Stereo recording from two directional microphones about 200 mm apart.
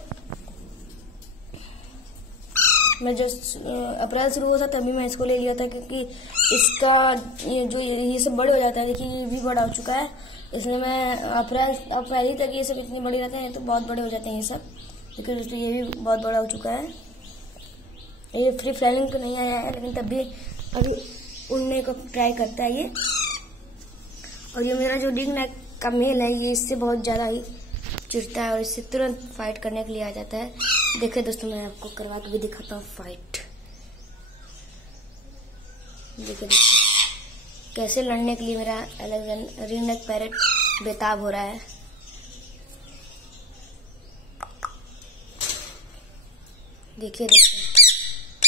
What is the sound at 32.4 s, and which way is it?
A woman's voice, 10° right (ahead or behind).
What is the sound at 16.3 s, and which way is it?
A woman's voice, 20° left (ahead or behind).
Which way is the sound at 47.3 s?
30° left (ahead or behind).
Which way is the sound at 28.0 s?
Centre (ahead or behind).